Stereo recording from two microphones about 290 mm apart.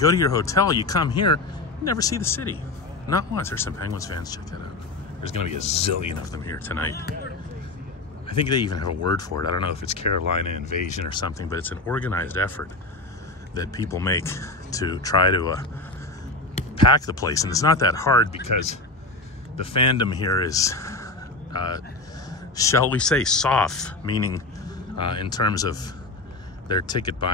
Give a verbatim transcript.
Go to your hotel, you come here, you never see the city. Not once. There's some Penguins fans. Check that out. There's going to be a zillion of them here tonight. I think they even have a word for it. I don't know if it's Carolina invasion or something, but it's an organized effort that people make to try to uh, pack the place. And it's not that hard because the fandom here is, uh, shall we say, soft, meaning uh, in terms of their ticket buying.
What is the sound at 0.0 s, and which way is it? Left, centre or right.
Speech, centre.